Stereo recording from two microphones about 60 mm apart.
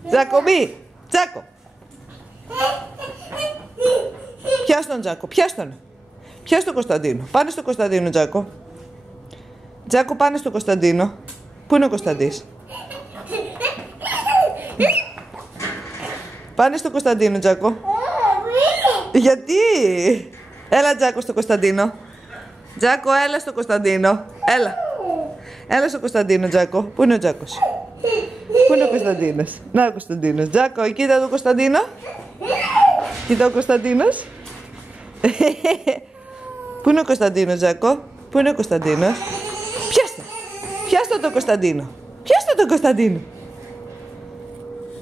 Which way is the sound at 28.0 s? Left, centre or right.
Right.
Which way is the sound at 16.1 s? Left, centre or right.
Centre.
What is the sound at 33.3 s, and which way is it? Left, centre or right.
A woman's voice, centre.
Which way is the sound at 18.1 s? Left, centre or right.
Right.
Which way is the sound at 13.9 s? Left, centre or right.
Right.